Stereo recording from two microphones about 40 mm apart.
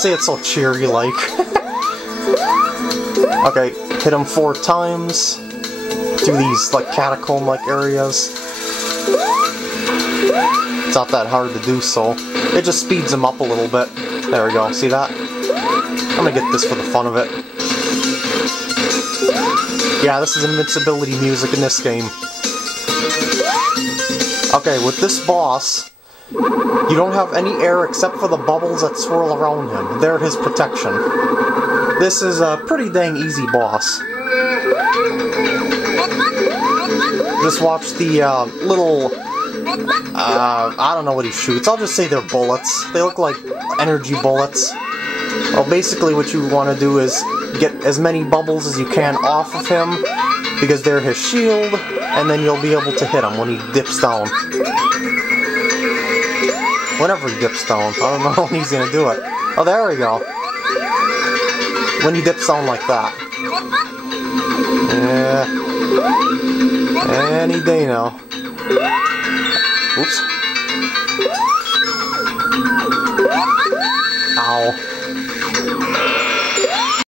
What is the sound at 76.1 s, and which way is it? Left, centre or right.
Music, left.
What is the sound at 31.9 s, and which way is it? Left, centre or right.
Speech, centre.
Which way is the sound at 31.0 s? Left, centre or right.
Centre.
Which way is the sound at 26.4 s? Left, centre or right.
Centre.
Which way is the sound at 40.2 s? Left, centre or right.
Centre.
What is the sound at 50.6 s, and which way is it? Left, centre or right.
Speech, centre.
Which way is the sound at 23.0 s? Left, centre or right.
Centre.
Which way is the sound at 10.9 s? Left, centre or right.
Centre.